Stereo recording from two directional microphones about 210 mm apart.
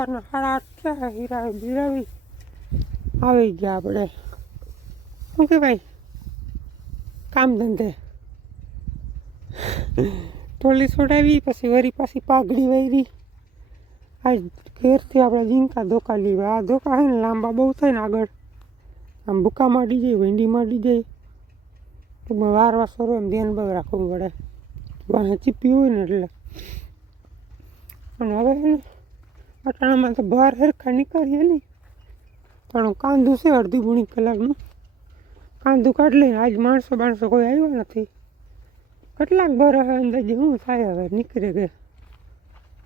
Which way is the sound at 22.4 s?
30° right (ahead or behind).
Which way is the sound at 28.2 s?
35° right (ahead or behind).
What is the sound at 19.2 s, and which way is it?
A woman's voice, 25° right (ahead or behind).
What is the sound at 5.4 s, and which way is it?
Speech, 35° right (ahead or behind).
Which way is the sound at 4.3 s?
35° right (ahead or behind).